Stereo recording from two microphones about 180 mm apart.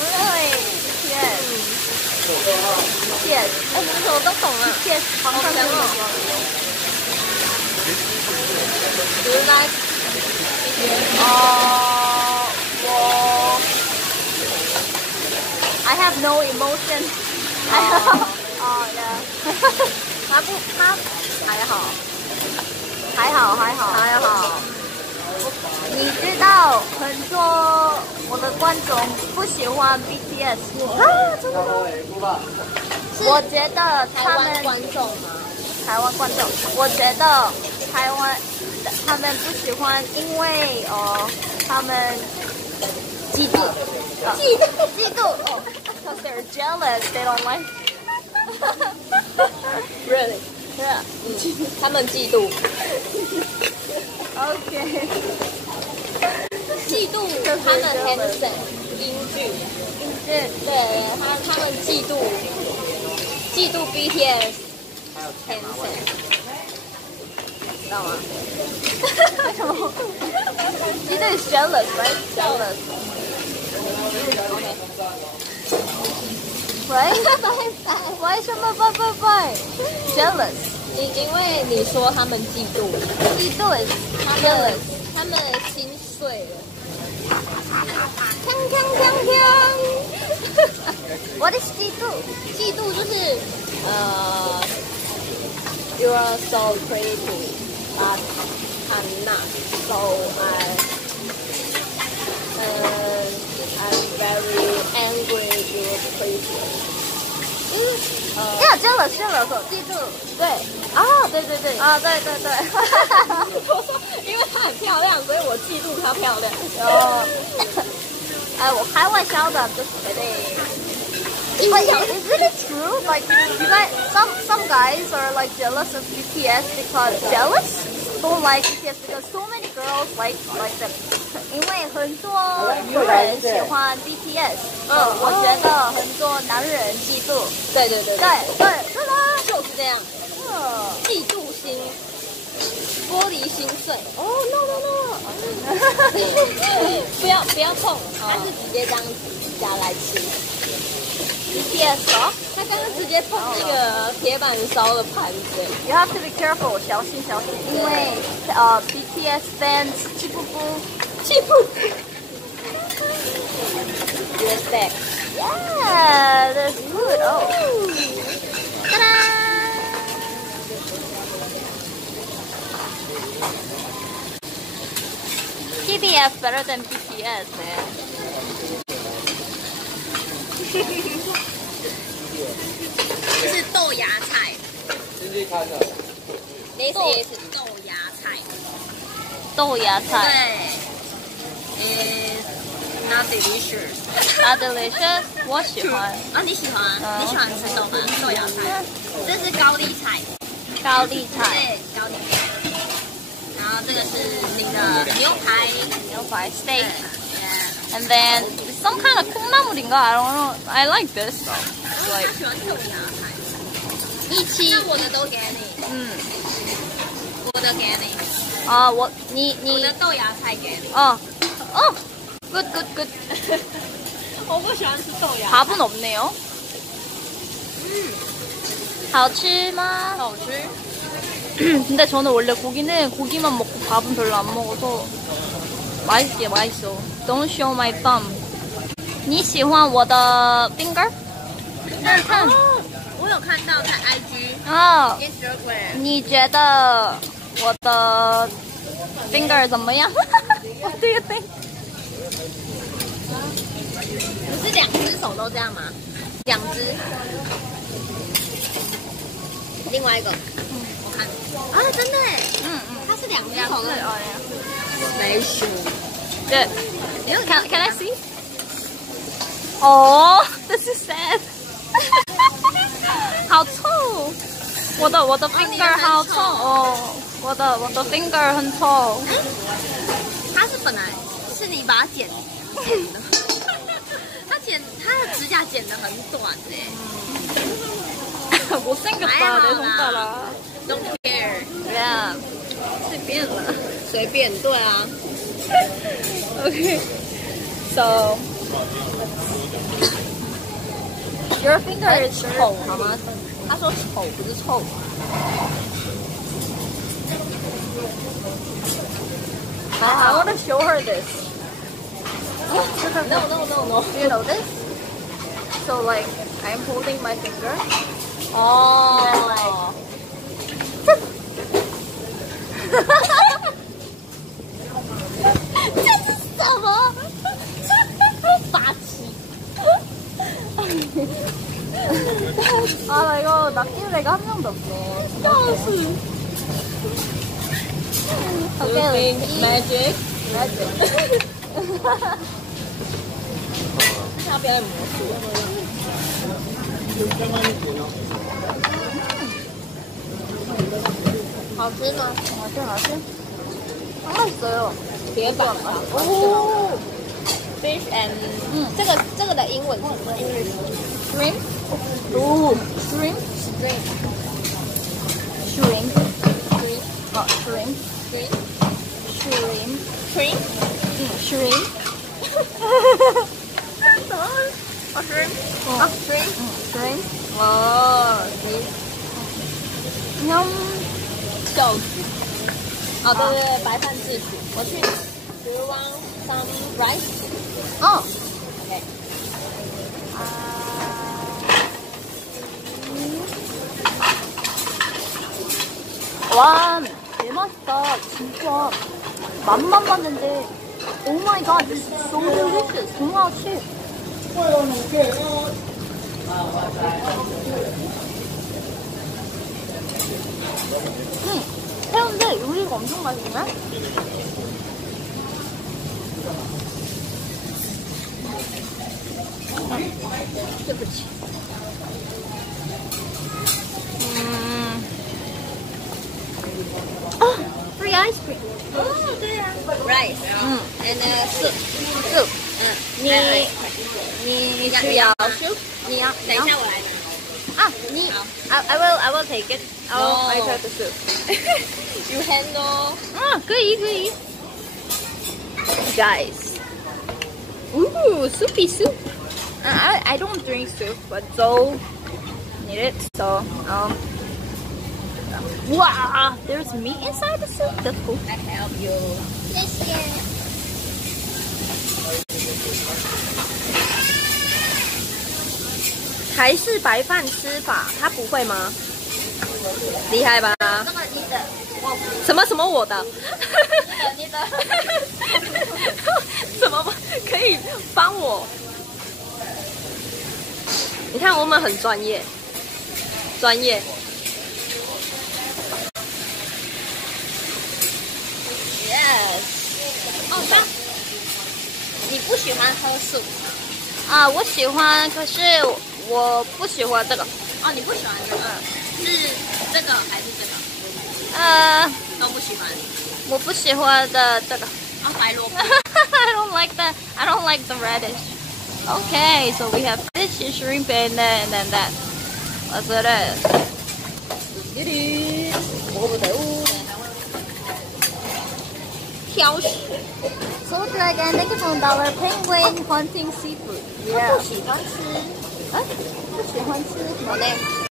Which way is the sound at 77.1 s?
25° left (ahead or behind).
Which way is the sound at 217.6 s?
60° left (ahead or behind).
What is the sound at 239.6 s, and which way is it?
Speech, centre (ahead or behind).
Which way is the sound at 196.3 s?
75° left (ahead or behind).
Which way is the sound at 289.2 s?
60° left (ahead or behind).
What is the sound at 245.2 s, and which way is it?
Speech, 55° left (ahead or behind).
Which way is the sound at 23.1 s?
15° right (ahead or behind).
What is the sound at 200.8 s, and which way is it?
Speech, 5° right (ahead or behind).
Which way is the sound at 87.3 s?
30° left (ahead or behind).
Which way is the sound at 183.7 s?
60° left (ahead or behind).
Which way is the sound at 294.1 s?
45° left (ahead or behind).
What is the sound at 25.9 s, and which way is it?
Speech, 10° right (ahead or behind).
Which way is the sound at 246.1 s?
5° left (ahead or behind).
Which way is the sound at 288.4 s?
Centre (ahead or behind).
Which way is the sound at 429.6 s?
55° right (ahead or behind).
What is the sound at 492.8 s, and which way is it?
Speech, 40° left (ahead or behind).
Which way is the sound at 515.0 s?
15° right (ahead or behind).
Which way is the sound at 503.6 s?
Centre (ahead or behind).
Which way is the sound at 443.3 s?
5° right (ahead or behind).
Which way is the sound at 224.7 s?
45° left (ahead or behind).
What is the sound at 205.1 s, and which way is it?
Speech, 75° left (ahead or behind).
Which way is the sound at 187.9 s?
65° left (ahead or behind).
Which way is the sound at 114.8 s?
30° left (ahead or behind).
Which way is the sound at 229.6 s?
Centre (ahead or behind).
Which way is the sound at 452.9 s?
10° right (ahead or behind).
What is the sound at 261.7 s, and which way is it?
Speech, 60° left (ahead or behind).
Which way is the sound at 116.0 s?
30° left (ahead or behind).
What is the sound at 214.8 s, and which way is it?
Speech, 65° left (ahead or behind).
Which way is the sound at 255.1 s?
10° left (ahead or behind).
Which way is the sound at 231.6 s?
5° right (ahead or behind).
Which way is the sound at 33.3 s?
10° right (ahead or behind).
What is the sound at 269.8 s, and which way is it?
Speech, centre (ahead or behind).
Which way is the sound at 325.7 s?
30° left (ahead or behind).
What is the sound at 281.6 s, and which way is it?
Speech, 70° left (ahead or behind).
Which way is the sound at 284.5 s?
65° left (ahead or behind).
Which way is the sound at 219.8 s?
60° left (ahead or behind).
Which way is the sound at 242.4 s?
70° left (ahead or behind).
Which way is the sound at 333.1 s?
15° right (ahead or behind).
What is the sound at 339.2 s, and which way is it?
Speech, 25° left (ahead or behind).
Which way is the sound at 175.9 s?
10° right (ahead or behind).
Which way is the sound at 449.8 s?
15° right (ahead or behind).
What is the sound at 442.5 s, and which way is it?
Speech, 25° right (ahead or behind).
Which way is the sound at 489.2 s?
45° right (ahead or behind).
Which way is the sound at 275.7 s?
Centre (ahead or behind).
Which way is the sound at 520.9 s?
15° right (ahead or behind).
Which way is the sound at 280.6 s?
70° left (ahead or behind).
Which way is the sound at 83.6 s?
15° right (ahead or behind).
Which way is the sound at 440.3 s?
25° right (ahead or behind).